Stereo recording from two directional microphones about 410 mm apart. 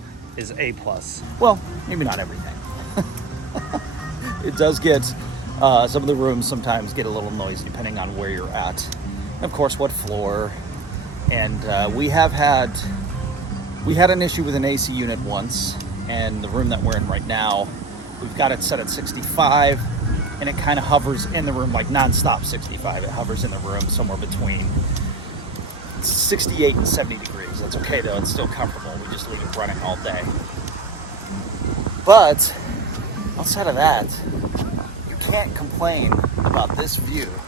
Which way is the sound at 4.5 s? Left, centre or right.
Centre.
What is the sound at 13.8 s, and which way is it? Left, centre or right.
Speech, centre.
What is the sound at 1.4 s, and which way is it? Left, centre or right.
Speech, centre.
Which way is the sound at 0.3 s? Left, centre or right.
Right.